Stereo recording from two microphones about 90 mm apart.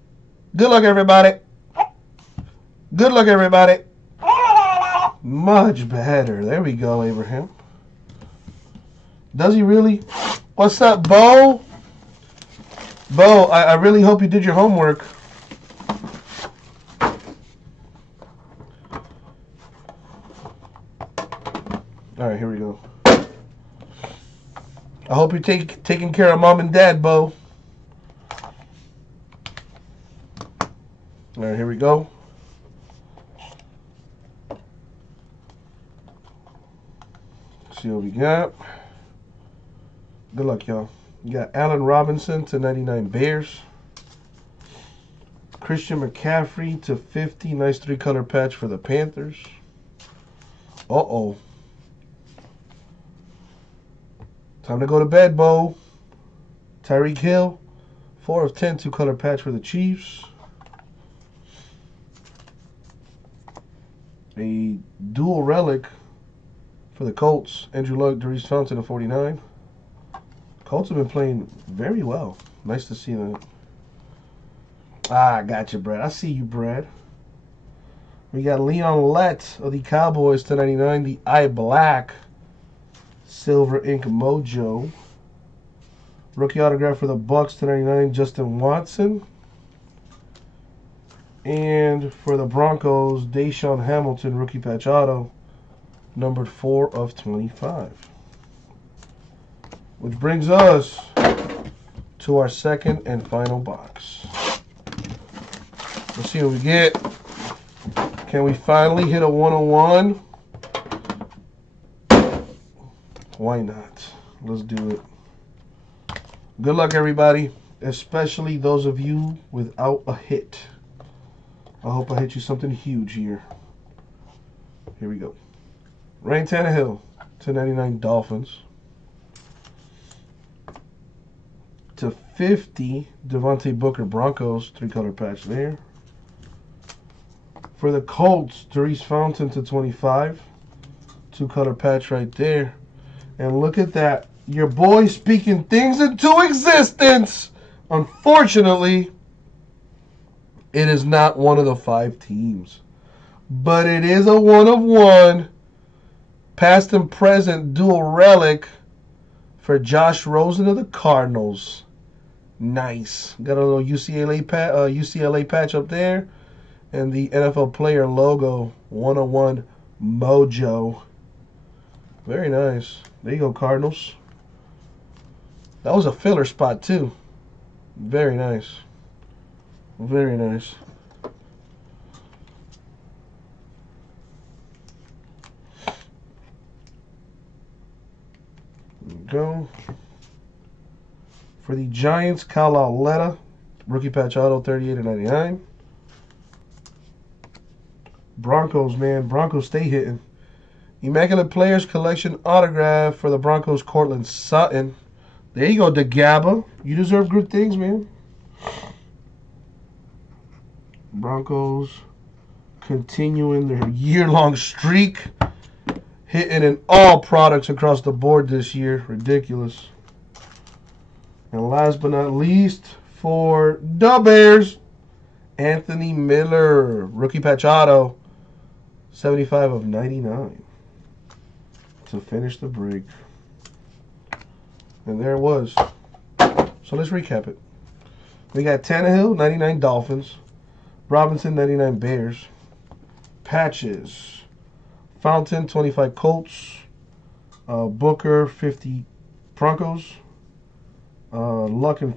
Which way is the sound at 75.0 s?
10° right (ahead or behind).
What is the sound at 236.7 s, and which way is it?
Speech, 10° right (ahead or behind).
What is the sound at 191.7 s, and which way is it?
Speech, 5° right (ahead or behind).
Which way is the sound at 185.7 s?
5° right (ahead or behind).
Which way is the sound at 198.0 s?
10° right (ahead or behind).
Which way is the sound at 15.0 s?
10° left (ahead or behind).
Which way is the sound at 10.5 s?
10° right (ahead or behind).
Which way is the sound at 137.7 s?
5° right (ahead or behind).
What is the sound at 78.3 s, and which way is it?
Speech, 5° right (ahead or behind).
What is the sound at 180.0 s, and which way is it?
Speech, 20° right (ahead or behind).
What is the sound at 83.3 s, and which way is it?
Speech, 5° right (ahead or behind).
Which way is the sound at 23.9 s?
15° right (ahead or behind).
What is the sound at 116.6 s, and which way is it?
Speech, 10° right (ahead or behind).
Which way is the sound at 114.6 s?
Centre (ahead or behind).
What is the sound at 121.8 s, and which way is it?
Speech, 5° left (ahead or behind).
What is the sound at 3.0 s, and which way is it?
Speech, 5° right (ahead or behind).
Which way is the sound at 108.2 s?
10° right (ahead or behind).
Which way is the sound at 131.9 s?
5° right (ahead or behind).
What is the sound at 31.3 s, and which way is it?
Speech, 5° right (ahead or behind).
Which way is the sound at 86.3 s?
5° right (ahead or behind).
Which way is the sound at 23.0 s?
Centre (ahead or behind).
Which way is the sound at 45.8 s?
Centre (ahead or behind).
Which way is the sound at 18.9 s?
10° left (ahead or behind).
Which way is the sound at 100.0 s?
5° right (ahead or behind).